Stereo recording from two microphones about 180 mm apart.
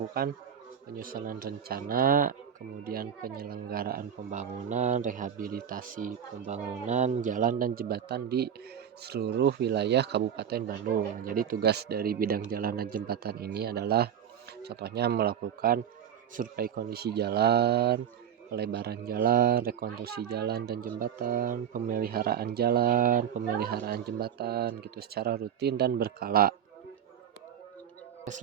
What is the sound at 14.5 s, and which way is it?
Speech, 65° right (ahead or behind).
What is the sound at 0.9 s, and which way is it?
Speech, 50° right (ahead or behind).